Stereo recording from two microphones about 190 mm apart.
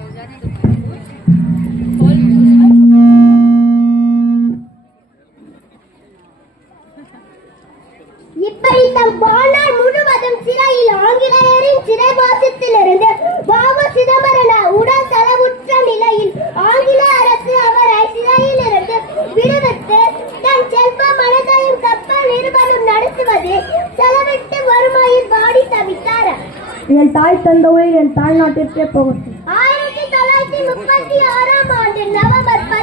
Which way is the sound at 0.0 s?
55° left (ahead or behind).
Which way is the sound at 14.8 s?
40° left (ahead or behind).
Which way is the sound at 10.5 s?
40° left (ahead or behind).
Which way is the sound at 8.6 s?
40° left (ahead or behind).